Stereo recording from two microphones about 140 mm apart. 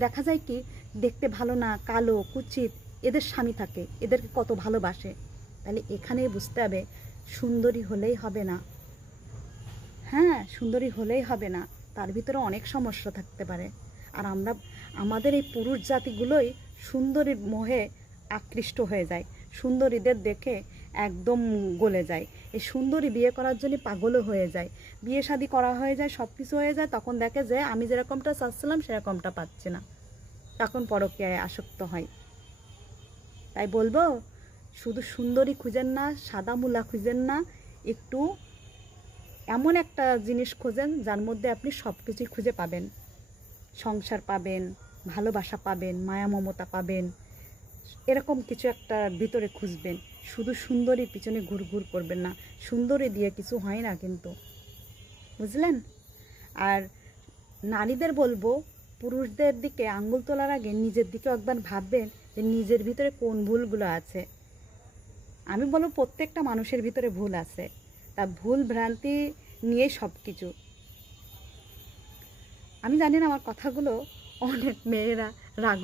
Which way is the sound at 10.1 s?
20° right (ahead or behind).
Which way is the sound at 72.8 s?
15° right (ahead or behind).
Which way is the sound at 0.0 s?
20° right (ahead or behind).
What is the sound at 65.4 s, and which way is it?
Speech, 20° right (ahead or behind).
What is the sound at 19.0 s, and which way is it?
Speech, 15° right (ahead or behind).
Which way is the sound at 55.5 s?
20° right (ahead or behind).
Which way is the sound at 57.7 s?
20° right (ahead or behind).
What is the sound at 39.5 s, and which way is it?
Speech, 20° right (ahead or behind).